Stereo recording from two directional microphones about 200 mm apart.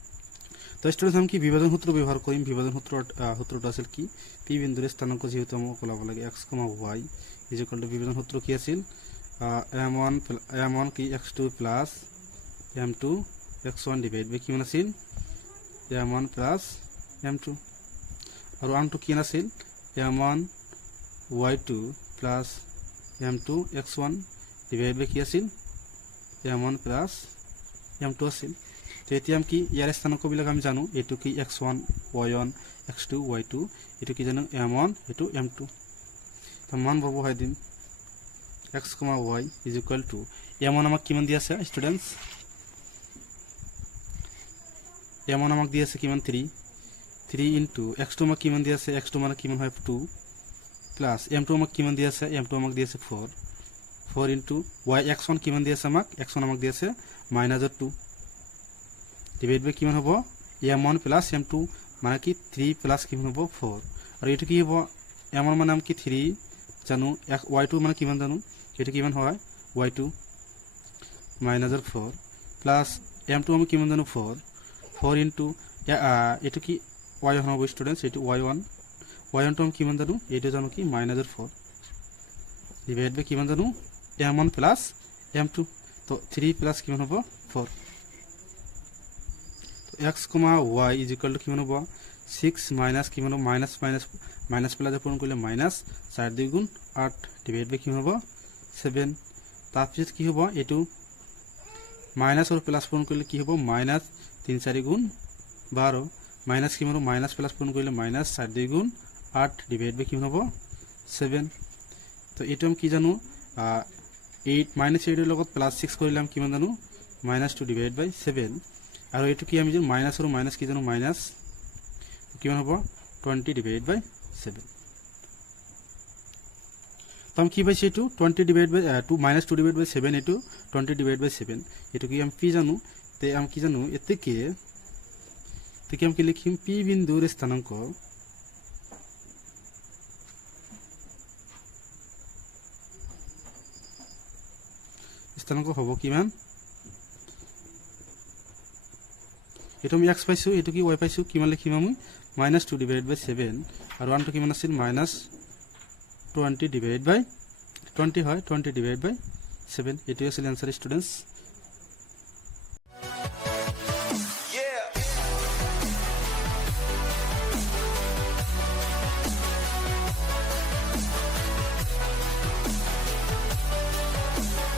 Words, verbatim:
তো স্টুডেন্টস আমি কি বিভাজন সূত্র ব্যবহার করিম বিভাজন সূত্র সূত্রটা আছিল কি পি বিন্দুর স্থানাঙ্ক যেহেতু আমাক ওলাব লাগে x, y is equal to বিভাজন সূত্র কি আছিল এম ওয়ান এম ওয়ান কি x two plus M two x one divide by কিমান আছিল M one plus M two আৰু আনটো কি আছিল M one Y two plus M two x one divide by কি আছিল M one plus M two আছিল তো এতিয়া আমি কি ইয়াৰ স্থানাঙ্কবিলাক আমি জানো এটো কি x one Y one x two Y two এটো কি জানো এম ওৱান এটো এম টু তো মান ব্যৱহাৰ দিম x, y is equal to M one আমাক কিমান দি আছে স্টুডেন্টস এম ওৱান আমাক দি আছে কিমান three three into x two আমাক কিমান দি আছে x টু মানে কিমান হয় টু প্লাস m টু আমাক কিমান দি আছে m টু আমাক দি আছে four four into y x one কিমান দি আছে আমাক x ওৱান আমাক দি আছে মাইনাস টু ডিভাইড বাই কিমান হ'ব M one plus M two মানে কি থ্ৰী প্লাস কিমান হ'ব ফ'ৰ আৰু এটো কি হ'ব এম ওৱান মানে কি থ্ৰী জানো y টু মানে কিমান জানো এটা কিমান হয় Y two minus four plus M two আমি কিমান জানো ফ'ৰ ফ'ৰ into এটো কি ওয়াই ওৱান হ'ব স্টুডেন্টস এটো Y one Y one two আমি কিমান জানো এটো জানো কি মাইনাস ফ'ৰ ডিভাইড বাই কিমান জানো M one plus M two তো থ্ৰী প্লাস কিমান হ'ব ফ'ৰ তো x, y is equal to কিমান হ'ব ছিক্স মাইনাস কিমান হ'ব মাইনাস মাইনাস মাইনাস প্লাস পূৰণ কৰিলে মাইনাস চাৰি দুই গুণ আঠ ডিভাইড বাই কিমান হ'ব সেভেন তাৰপিছত কি হ'ব এটো মাইনাস আৰু প্লাস পূৰণ কৰিলে কি হ'ব মাইনাস তিনি চাৰি গুণ বাৰ মাইনাস কিমান হ'ব মাইনাস প্লাস পূৰণ কৰিলে মাইনাস চাৰি দুই গুণ আঠ ডিভাইড বাই কিমান হ'ব সেভেন তো এটো আমি কি জানো এইট মাইনাস এইট লগত প্লাস ছিক্স কৰিলে আমি কিমান জানো minus two divide by seven আৰু এটো কি আমি জানো মাইনাস আৰু মাইনাস কি জানো মাইনাস কিমান হ'ব টুৱেণ্টি ডিভাইড বাই সেভেন তো আমি কি পাইছি এটো twenty divide by two minus two divide by seven এটো টুৱেণ্টি ডিভাইড বাই সেভেন এটো কি আমি পি জানো তে আমি কি জানো এতেকে তেকে আমি কি লিখিম পি বিন্দুৰ স্থানাঙ্ক স্থানাঙ্ক হ'ব কিমান এটো আমি x পাইছো এটো কি y পাইছো কিমান লিখিম আমি minus two divide by seven আৰু আনটো কিমান আছিল minus twenty divide by twenty হয় টুৱেণ্টি ডিভাইড বাই সেভেন এটো আছিল आंसर স্টুডেন্টস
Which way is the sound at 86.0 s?
50° left (ahead or behind).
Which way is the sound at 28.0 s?
55° left (ahead or behind).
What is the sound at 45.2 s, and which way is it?
Speech, 50° left (ahead or behind).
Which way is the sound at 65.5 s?
55° left (ahead or behind).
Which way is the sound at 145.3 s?
50° left (ahead or behind).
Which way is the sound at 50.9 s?
50° left (ahead or behind).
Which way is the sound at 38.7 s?
50° left (ahead or behind).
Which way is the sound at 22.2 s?
50° left (ahead or behind).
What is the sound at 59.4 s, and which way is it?
Speech, 55° left (ahead or behind).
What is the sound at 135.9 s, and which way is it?
A man's voice, 45° left (ahead or behind).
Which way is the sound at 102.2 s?
50° left (ahead or behind).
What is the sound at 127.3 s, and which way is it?
Speech, 45° left (ahead or behind).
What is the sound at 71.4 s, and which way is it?
Speech, 50° left (ahead or behind).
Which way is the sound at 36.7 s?
55° left (ahead or behind).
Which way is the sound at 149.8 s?
50° left (ahead or behind).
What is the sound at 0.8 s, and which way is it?
Speech, 50° left (ahead or behind).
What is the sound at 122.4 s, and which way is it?
Speech, 50° left (ahead or behind).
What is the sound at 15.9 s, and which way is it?
Speech, 55° left (ahead or behind).